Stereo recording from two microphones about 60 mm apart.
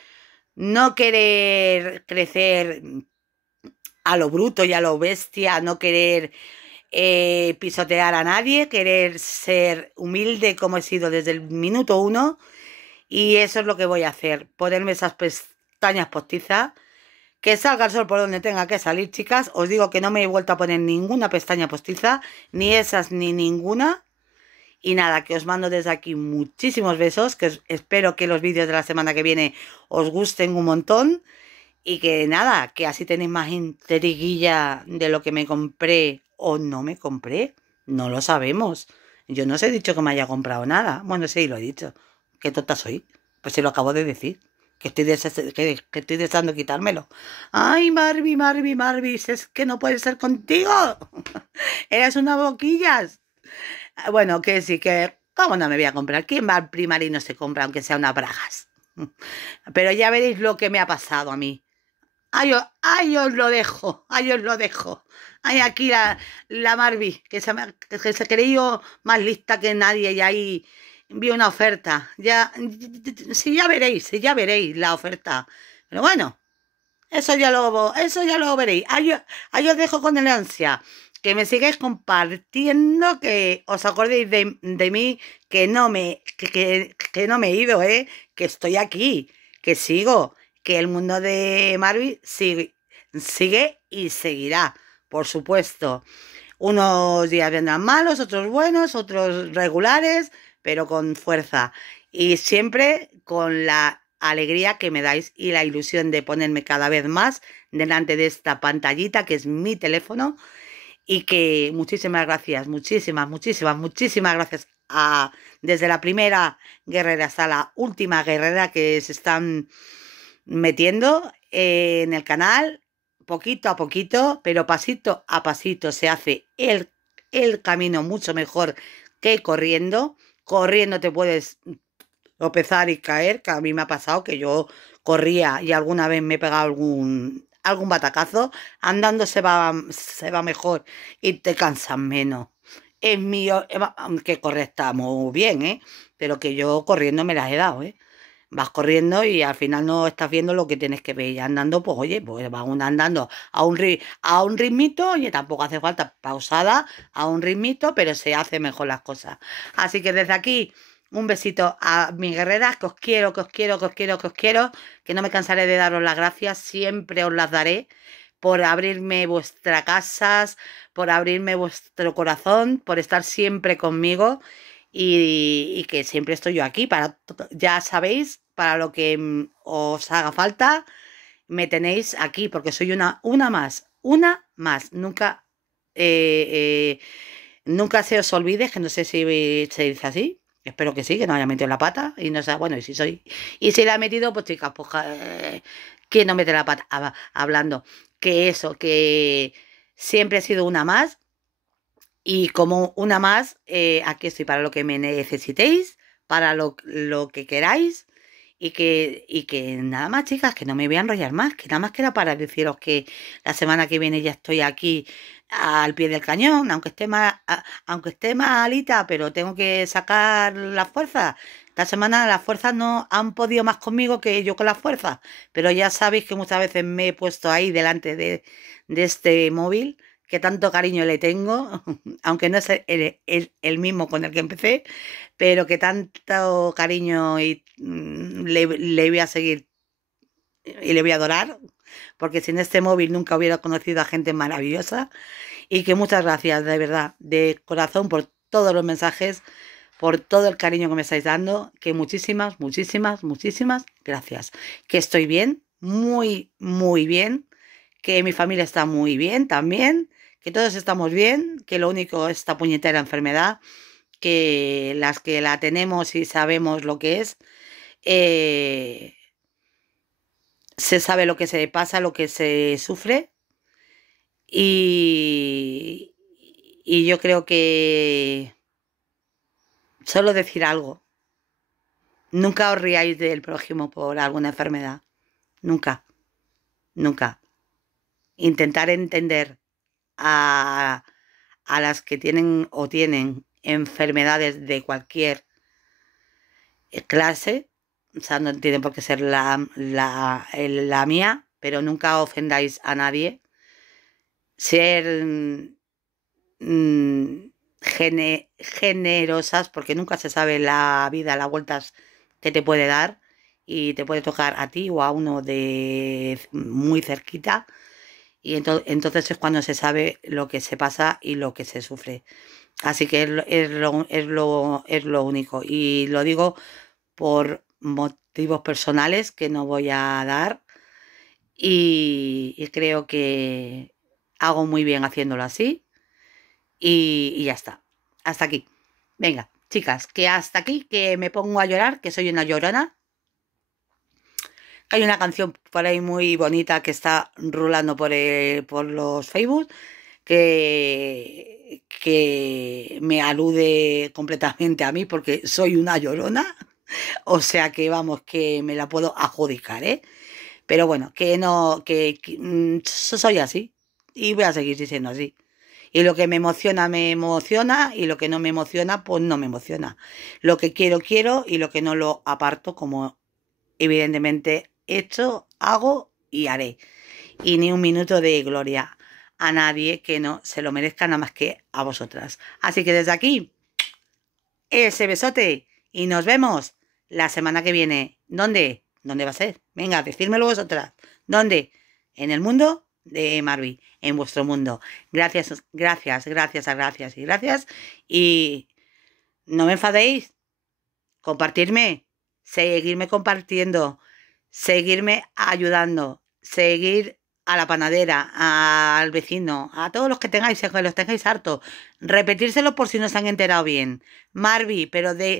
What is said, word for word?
no querer crecer a lo bruto y a lo bestia, no querer eh, pisotear a nadie, querer ser humilde como he sido desde el minuto uno, y eso es lo que voy a hacer, ponerme esas pestañas postizas, que salga el sol por donde tenga que salir, chicas. Os digo que no me he vuelto a poner ninguna pestaña postiza, ni esas ni ninguna. Y nada, que os mando desde aquí muchísimos besos, que os, espero que los vídeos de la semana que viene os gusten un montón. Y que nada, que así tenéis más intriguilla de lo que me compré o no me compré. No lo sabemos. Yo no os he dicho que me haya comprado nada. Bueno, sí, lo he dicho. Qué tonta soy. Pues se lo acabo de decir. Que estoy, des que, que estoy deseando quitármelo. Ay, Barbie, Barbie, Barbie, es que no puede ser contigo. Eres una boquillas. Bueno, que sí, que ¿cómo no me voy a comprar? ¿Quién va al Primark y no se compra, aunque sea unas bragas? Pero ya veréis lo que me ha pasado a mí. Ahí os, ahí os lo dejo, ahí os lo dejo. Hay aquí la, la Barbie, que se, me, que se creyó más lista que nadie y ahí vi una oferta. Ya, sí, ya veréis, sí, ya veréis la oferta. Pero bueno, eso ya lo, eso ya lo veréis. Ahí, ahí os dejo con el ansia. Que me sigáis compartiendo, que os acordéis de, de mí, que no me, que, que, que no me he ido, ¿eh? Que estoy aquí, que sigo, que el mundo de Barbie sigue, sigue y seguirá, por supuesto. Unos días vendrán malos, otros buenos, otros regulares, pero con fuerza. Y siempre con la alegría que me dais y la ilusión de ponerme cada vez más delante de esta pantallita, que es mi teléfono. Y que muchísimas gracias, muchísimas, muchísimas, muchísimas gracias a, desde la primera guerrera hasta la última guerrera que se están metiendo en el canal, poquito a poquito, pero pasito a pasito se hace el, el camino mucho mejor que corriendo. Corriendo te puedes tropezar y caer, que a mí me ha pasado que yo corría y alguna vez me he pegado algún... algún batacazo. Andando se va, se va mejor y te cansas menos. Es mío, que correr está muy bien, ¿eh? Pero que yo corriendo me las he dado, ¿eh? Vas corriendo y al final no estás viendo lo que tienes que ver. Y andando, pues oye, pues vas andando a un, a un ritmito, oye, tampoco hace falta pausada, a un ritmito, pero se hace mejor las cosas. Así que desde aquí, un besito a mis guerreras, que os quiero, que os quiero, que os quiero, que os quiero, que no me cansaré de daros las gracias, siempre os las daré, por abrirme vuestras casas, por abrirme vuestro corazón, por estar siempre conmigo y, y que siempre estoy yo aquí, para, ya sabéis, para lo que os haga falta, me tenéis aquí, porque soy una, una más, una más, nunca, eh, eh, nunca se os olvide, que no sé si se dice así. Espero que sí, que no haya metido la pata y no sea, bueno, y si soy, y si la he metido, pues chicas, pues eh, ¿quién no mete la pata? Ah, hablando, que eso, que siempre he sido una más y como una más, eh, aquí estoy para lo que me necesitéis, para lo, lo que queráis Y que, y que nada más, chicas, que no me voy a enrollar más, que nada más que era para deciros que la semana que viene ya estoy aquí al pie del cañón, aunque esté mal, aunque esté malita, pero tengo que sacar las fuerzas. Esta semana las fuerzas no han podido más conmigo que yo con las fuerzas, pero ya sabéis que muchas veces me he puesto ahí delante de, de este móvil, que tanto cariño le tengo, aunque no es el, el, el mismo con el que empecé, pero que tanto cariño y le, le voy a seguir y le voy a adorar, porque sin este móvil nunca hubiera conocido a gente maravillosa. Y que muchas gracias, de verdad, de corazón, por todos los mensajes, por todo el cariño que me estáis dando, que muchísimas, muchísimas, muchísimas gracias. Que estoy bien, muy, muy bien, que mi familia está muy bien también, que todos estamos bien, que lo único es esta puñetera enfermedad, que las que la tenemos y sabemos lo que es, eh, se sabe lo que se pasa, lo que se sufre, y, y yo creo que solo decir algo: nunca os riáis del prójimo por alguna enfermedad, nunca, nunca. Intentar entender a, a las que tienen o tienen enfermedades de cualquier clase, o sea, no tiene por qué ser la, la, la mía, pero nunca ofendáis a nadie. Ser mmm, gene, generosas, porque nunca se sabe la vida, las vueltas que te puede dar, y te puede tocar a ti o a uno de muy cerquita, y ento, entonces es cuando se sabe lo que se pasa y lo que se sufre. Así que es, es, lo, es, lo, es lo único, y lo digo por motivos personales que no voy a dar, y, y creo que hago muy bien haciéndolo así, y, y ya está, hasta aquí. Venga, chicas, que hasta aquí, que me pongo a llorar, que soy una llorona. Hay una canción por ahí muy bonita que está rulando por, el, por los Facebook, que, que me alude completamente a mí, porque soy una llorona. O sea que vamos, que me la puedo adjudicar, ¿eh? Pero bueno, que no, que, que soy así, y voy a seguir siendo así. Y lo que me emociona, me emociona, y lo que no me emociona, pues no me emociona. Lo que quiero, quiero, y lo que no lo aparto, como evidentemente he hecho, hago y haré. Y ni un minuto de gloria a nadie que no se lo merezca, nada más que a vosotras. Así que desde aquí, ese besote, y nos vemos la semana que viene. ¿Dónde? ¿Dónde va a ser? Venga, decídmelo vosotras. ¿Dónde? En el mundo de Marvi, en vuestro mundo. Gracias, gracias, gracias, gracias y gracias. Y no me enfadéis. Compartirme, seguirme compartiendo, seguirme ayudando, seguir a la panadera, al vecino, a todos los que tengáis, que los tengáis hartos. Repetírselo por si no se han enterado bien. Marvi, pero de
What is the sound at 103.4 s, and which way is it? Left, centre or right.
Speech, left.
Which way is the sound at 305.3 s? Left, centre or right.
Left.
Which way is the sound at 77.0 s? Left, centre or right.
Centre.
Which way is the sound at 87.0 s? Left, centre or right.
Left.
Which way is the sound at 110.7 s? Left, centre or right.
Left.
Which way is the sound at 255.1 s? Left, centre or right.
Left.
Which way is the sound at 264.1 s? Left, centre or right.
Left.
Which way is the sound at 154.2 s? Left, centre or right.
Left.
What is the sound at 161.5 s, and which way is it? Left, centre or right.
Speech, left.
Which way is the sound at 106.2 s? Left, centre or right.
Left.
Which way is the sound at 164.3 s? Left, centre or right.
Left.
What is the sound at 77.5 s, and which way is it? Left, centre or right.
Speech, left.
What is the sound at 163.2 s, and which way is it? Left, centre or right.
Speech, left.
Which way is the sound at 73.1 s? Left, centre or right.
Left.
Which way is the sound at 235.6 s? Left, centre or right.
Left.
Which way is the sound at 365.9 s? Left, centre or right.
Left.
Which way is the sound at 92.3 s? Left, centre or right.
Left.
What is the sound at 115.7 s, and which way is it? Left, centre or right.
Speech, left.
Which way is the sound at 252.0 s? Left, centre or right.
Left.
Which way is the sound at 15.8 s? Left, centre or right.
Left.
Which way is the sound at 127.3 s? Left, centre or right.
Left.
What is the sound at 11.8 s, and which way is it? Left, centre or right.
Speech, left.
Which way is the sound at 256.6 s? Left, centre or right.
Left.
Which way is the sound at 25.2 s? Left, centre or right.
Left.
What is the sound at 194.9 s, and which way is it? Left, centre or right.
Speech, left.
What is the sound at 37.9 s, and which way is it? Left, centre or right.
Speech, left.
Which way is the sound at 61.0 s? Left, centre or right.
Left.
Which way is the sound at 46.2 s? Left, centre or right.
Left.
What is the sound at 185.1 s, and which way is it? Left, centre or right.
Speech, left.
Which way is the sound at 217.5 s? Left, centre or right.
Left.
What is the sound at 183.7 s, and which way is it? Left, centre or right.
A woman's voice, left.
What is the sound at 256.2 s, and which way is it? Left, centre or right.
Speech, left.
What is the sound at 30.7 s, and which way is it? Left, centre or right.
Speech, left.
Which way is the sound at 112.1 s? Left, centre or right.
Left.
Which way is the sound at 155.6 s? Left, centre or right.
Left.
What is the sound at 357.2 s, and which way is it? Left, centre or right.
Speech, left.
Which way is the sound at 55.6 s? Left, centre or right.
Left.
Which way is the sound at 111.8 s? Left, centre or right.
Left.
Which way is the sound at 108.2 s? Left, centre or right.
Left.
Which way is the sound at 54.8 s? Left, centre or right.
Left.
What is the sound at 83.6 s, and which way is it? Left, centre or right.
Speech, left.